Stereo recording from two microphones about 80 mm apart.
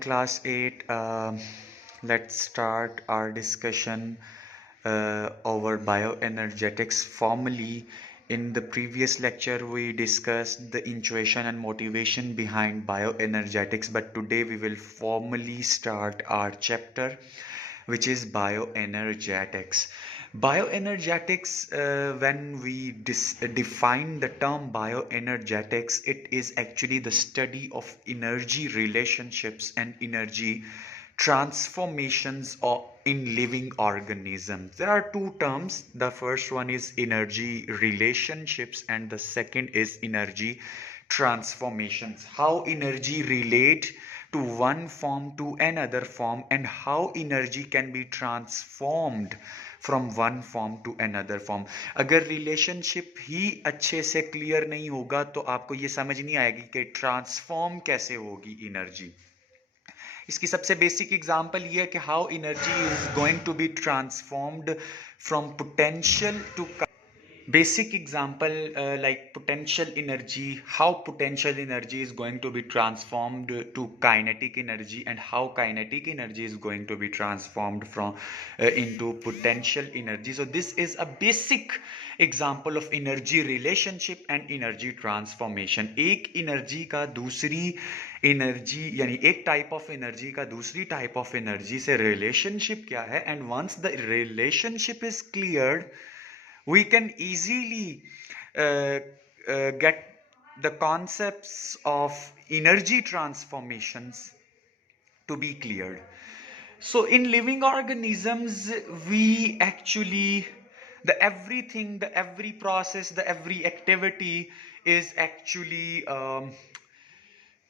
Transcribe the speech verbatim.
Class eight, uh, let's start our discussion uh, over bioenergetics. Formally, in the previous lecture we discussed the intuition and motivation behind bioenergetics, but today we will formally start our chapter, which is bioenergetics. Bioenergetics, uh, when we dis define the term bioenergetics, it is actually the study of energy relationships and energy transformations of in living organisms. There are two terms. The first one is energy relationships and the second is energy transformations. How energy relate to one form to another form, and how energy can be transformed from one form to another form. अगर relationship ही अच्छे से clear नहीं होगा तो आपको ये समझ नहीं आएगी कि transform कैसे होगी energy. इसकी सबसे basic example ये है कि how energy is going to be transformed from potential to basic example uh, like potential energy, how potential energy is going to be transformed to kinetic energy, and how kinetic energy is going to be transformed from uh, into potential energy. So this is a basic example of energy relationship and energy transformation. एक energy का दूसरी energy यानी एक type of energy का दूसरी type of energy से relationship क्या है, and once the relationship is cleared, we can easily uh, uh, get the concepts of energy transformations to be cleared. So in living organisms, we actually, the everything, the every process, the every activity is actually um,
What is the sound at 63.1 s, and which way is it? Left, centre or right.
Speech, right.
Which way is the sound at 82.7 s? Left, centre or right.
Right.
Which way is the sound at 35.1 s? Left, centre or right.
Right.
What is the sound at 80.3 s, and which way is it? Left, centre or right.
Speech, right.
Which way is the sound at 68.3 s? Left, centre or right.
Right.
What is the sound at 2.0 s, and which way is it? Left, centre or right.
Speech, right.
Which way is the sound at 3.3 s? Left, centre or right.
Right.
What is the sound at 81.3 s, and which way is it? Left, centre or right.
Speech, right.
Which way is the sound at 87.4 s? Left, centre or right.
Right.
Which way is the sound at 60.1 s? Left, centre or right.
Right.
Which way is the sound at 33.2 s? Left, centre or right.
Right.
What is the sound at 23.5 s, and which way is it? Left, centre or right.
Speech, right.